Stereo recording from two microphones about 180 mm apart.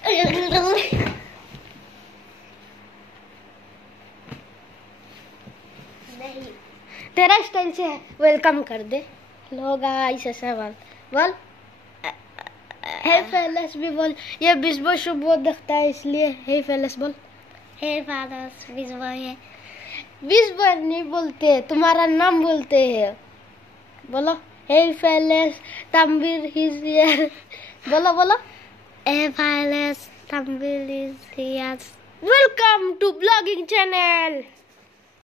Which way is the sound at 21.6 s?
5° left (ahead or behind).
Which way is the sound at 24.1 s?
10° left (ahead or behind).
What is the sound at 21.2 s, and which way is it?
A child's voice, 25° left (ahead or behind).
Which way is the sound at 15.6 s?
15° left (ahead or behind).